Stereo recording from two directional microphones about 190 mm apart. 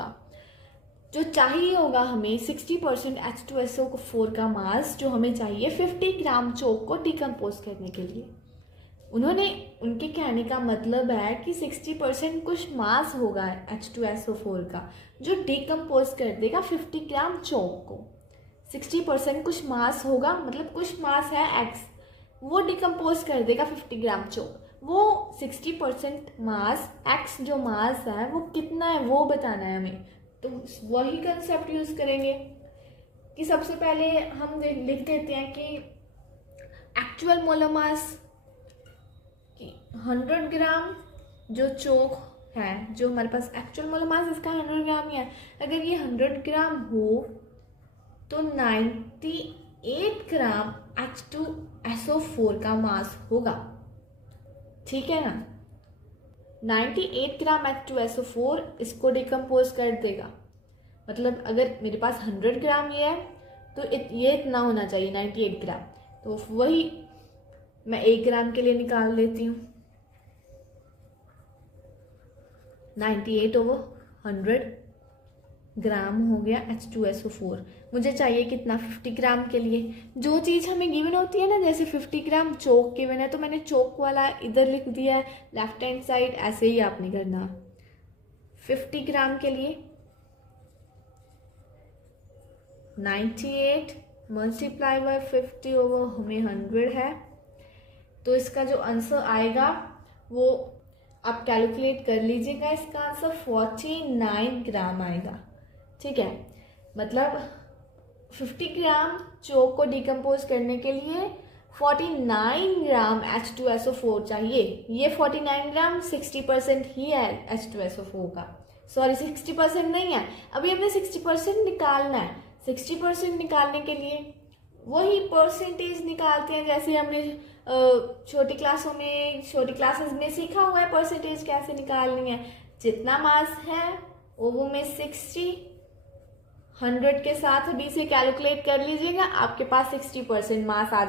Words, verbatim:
जो चाहिए होगा हमें sixty percent H two S O four का मास जो हमें चाहिए फिफ्टी ग्राम चोक को डिकम्पोज करने के लिए। उन्होंने उनके कहने का मतलब है कि सिक्सटी परसेंट कुछ मास होगा H two S O four का जो डिकम्पोज कर देगा फिफ्टी ग्राम चोक को। सिक्सटी परसेंट कुछ मास होगा मतलब कुछ मास है एक्स, वो डिकम्पोज कर देगा फिफ्टी ग्राम चोक। वो सिक्सटी परसेंट मास एक्स जो मास है वो कितना है वो बताना है हमें, तो वही कंसेप्ट यूज़ करेंगे कि सबसे पहले हम लिख देते हैं कि एक्चुअल मोलर मास कि हंड्रेड ग्राम जो चोक है, जो हमारे पास एक्चुअल मोलर मास इसका हंड्रेड ग्राम ही है। अगर ये हंड्रेड ग्राम हो तो ninety eight gram H two S O four का मास होगा, ठीक है ना। Ninety eight gram H two S O four इसको डिकम्पोज कर देगा, मतलब अगर मेरे पास हंड्रेड ग्राम ये है तो इत, ये इतना होना चाहिए नाइन्टी एट ग्राम, तो वही मैं एक ग्राम के लिए निकाल लेती हूँ। Ninety eight over hundred gram हो गया H two S O four. मुझे चाहिए कितना, फिफ्टी ग्राम के लिए। जो चीज़ हमें गिवन होती है ना, जैसे फिफ्टी ग्राम चोक गिवन है तो मैंने चोक वाला इधर लिख दिया है लेफ्ट हैंड साइड, ऐसे ही आपने करना। फिफ्टी ग्राम के लिए ninety eight multiply by fifty over हमें हंड्रेड है, तो इसका जो आंसर आएगा वो आप कैलकुलेट कर लीजिएगा। इसका आंसर फोर्टी नाइन ग्राम आएगा, ठीक है। मतलब फिफ्टी ग्राम चोक को डिकम्पोज करने के लिए forty nine gram H two S O four चाहिए। ये forty nine gram sixty percent ही है H two S O four का, सॉरी सिक्सटी परसेंट नहीं है। अभी हमें सिक्सटी परसेंट निकालना है। सिक्सटी परसेंट निकालने के लिए वही परसेंटेज निकालते हैं जैसे हमने छोटी क्लासों में छोटी क्लासेस में सीखा हुआ है परसेंटेज कैसे निकालनी है। जितना मास है वो में सिक्सटी हंड्रेड के साथ अभी से कैलकुलेट कर लीजिएगा, आपके पास सिक्सटी परसेंट मास आ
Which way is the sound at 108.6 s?
35° left (ahead or behind).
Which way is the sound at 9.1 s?
30° left (ahead or behind).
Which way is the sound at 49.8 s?
45° left (ahead or behind).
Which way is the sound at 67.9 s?
35° left (ahead or behind).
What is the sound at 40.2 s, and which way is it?
A woman's voice, 60° left (ahead or behind).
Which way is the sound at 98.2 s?
55° left (ahead or behind).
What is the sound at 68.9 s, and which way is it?
A woman's voice, 50° left (ahead or behind).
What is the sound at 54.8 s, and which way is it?
A woman's voice, 30° left (ahead or behind).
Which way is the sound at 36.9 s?
60° left (ahead or behind).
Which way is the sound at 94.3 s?
55° left (ahead or behind).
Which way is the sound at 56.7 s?
25° left (ahead or behind).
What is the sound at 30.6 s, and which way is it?
A woman's voice, 45° left (ahead or behind).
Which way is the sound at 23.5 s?
25° left (ahead or behind).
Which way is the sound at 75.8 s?
45° left (ahead or behind).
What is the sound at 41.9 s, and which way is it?
A woman's voice, 65° left (ahead or behind).